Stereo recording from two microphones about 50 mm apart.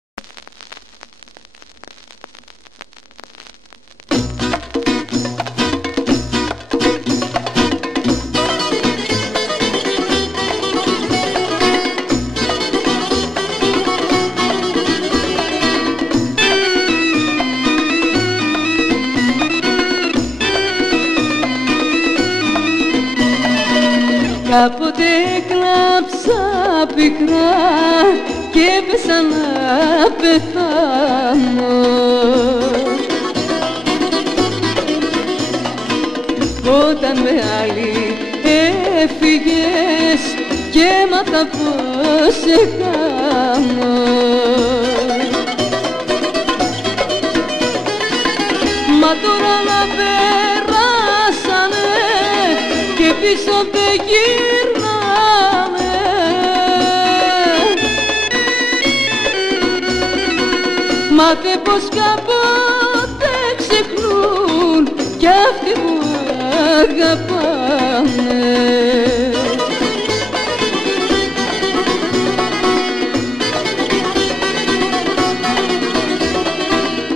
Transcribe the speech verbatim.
Κάποτε κλάψα πικρά και έπεσα να πεθάνω. Όταν με άλλη έφυγες και έμαθα πως σε χάνω. Μα τώρα να περάσανε και πίσω δεν γυρνάνε. Μάθε πως κάποτε ξεχνούν κι αυτοί που αγαπάνε.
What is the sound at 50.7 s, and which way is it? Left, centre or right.
Music, centre.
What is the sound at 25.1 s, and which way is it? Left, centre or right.
Music, left.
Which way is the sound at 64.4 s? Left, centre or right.
Centre.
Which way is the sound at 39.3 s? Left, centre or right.
Centre.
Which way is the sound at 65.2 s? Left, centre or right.
Left.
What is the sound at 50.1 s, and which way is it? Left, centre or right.
Music, left.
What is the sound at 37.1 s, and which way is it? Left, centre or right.
Music, centre.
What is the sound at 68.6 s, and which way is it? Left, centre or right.
Music, left.